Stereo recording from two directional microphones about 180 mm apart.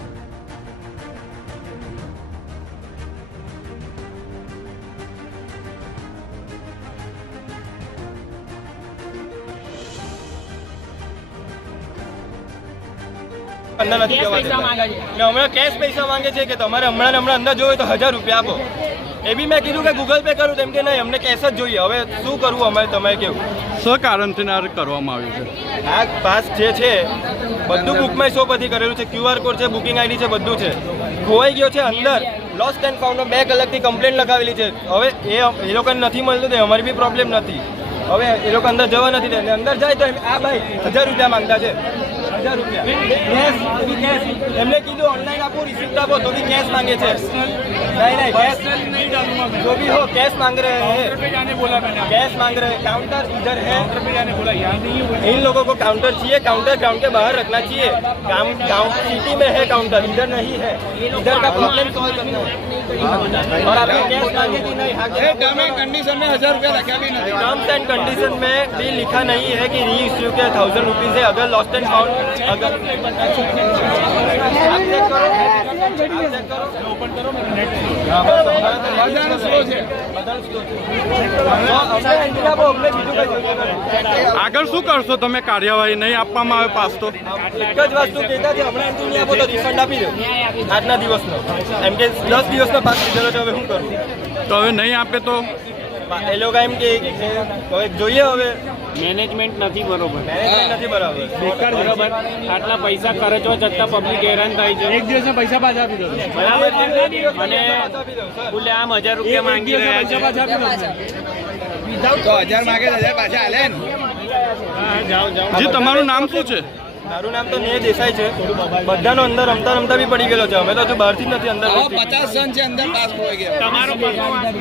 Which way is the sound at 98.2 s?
10° right (ahead or behind).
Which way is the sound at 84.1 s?
65° right (ahead or behind).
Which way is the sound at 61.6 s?
5° left (ahead or behind).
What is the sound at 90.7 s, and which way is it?
Speech, 5° right (ahead or behind).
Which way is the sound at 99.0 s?
25° left (ahead or behind).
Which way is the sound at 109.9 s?
40° left (ahead or behind).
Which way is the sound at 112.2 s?
70° right (ahead or behind).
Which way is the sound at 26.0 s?
10° right (ahead or behind).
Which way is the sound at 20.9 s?
10° right (ahead or behind).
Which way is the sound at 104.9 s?
45° left (ahead or behind).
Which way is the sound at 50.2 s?
10° left (ahead or behind).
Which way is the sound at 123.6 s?
10° left (ahead or behind).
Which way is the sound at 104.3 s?
25° left (ahead or behind).